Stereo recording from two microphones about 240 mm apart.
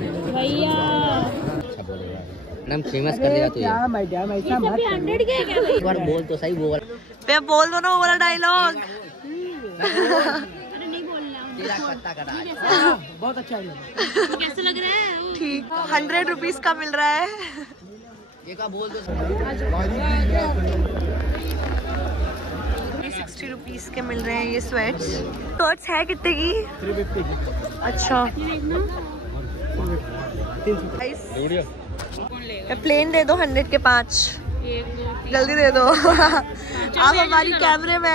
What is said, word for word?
भैया एकदम फेमस कर देगा तू। ये हंड्रेड के क्या एक बार बोल तो सही बोल पे बोल दो ना वो वाला डायलॉग। अरे नहीं बोलना पत्ता का डायलॉग बहुत अच्छा है। कैसे लग रहा है? ठीक हंड्रेड रुपीज का मिल रहा है। ये का बोल दो सिक्सटी रुपीज के मिल रहे हैं ये स्वेट्स। शर्ट्स है कितने की? अच्छा प्लेन दे दो हंड्रेड के पाँच जल्दी दे दो। आप हमारी कैमरे में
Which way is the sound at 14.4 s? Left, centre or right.
Right.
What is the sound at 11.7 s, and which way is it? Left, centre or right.
Speech, left.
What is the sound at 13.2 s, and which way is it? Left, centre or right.
Speech, left.